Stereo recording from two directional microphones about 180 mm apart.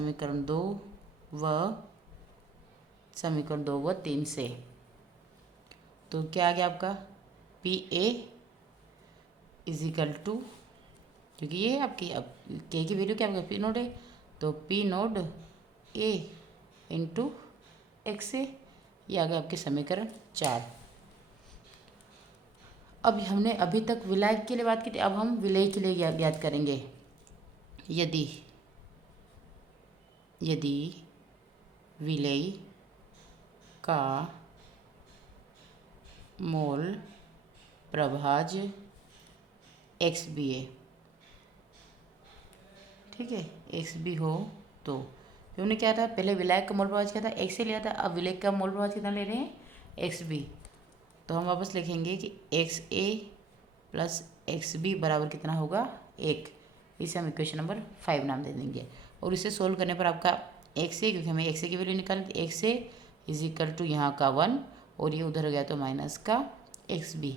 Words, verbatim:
समीकरण दो व समीकरण दो व तीन से। तो क्या आ गया आपका P A is equal to, क्योंकि ये आपकी अब के की वैल्यू क्या आपका पी नोड है, तो P node A into x ए, ये आ गया आपके समीकरण चार। अब हमने अभी तक विलायक के लिए बात की थी, अब हम विलेय के लिए ज्ञात करेंगे। यदि यदि विलेय का मोल प्रभाज्य एक्स बी ए, ठीक है, एक्स बी हो तो हमने क्या था, पहले विलायक का मोल प्रभाज्य क्या था, एक्स से लिया था, अब विलेय का मोल प्रभाज्य कितना ले रहे हैं, एक्स बी। तो हम वापस लिखेंगे कि एक्स ए प्लस एक्स बी बराबर कितना होगा, एक। इसे हम इक्वेशन नंबर फाइव नाम दे देंगे। और इसे सोल्व करने पर आपका एक्स ए, क्योंकि हमें एक्स ए की वैल्यू निकालनी थी, x A is equal to यहाँ का वन और ये उधर हो गया तो माइनस का एक्स बी।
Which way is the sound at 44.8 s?
25° right (ahead or behind).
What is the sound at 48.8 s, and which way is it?
Speech, 15° left (ahead or behind).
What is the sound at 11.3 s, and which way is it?
A woman's voice, 25° right (ahead or behind).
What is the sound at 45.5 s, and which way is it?
A woman's voice, 25° right (ahead or behind).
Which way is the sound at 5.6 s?
25° right (ahead or behind).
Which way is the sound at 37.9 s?
30° right (ahead or behind).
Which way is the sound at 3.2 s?
25° right (ahead or behind).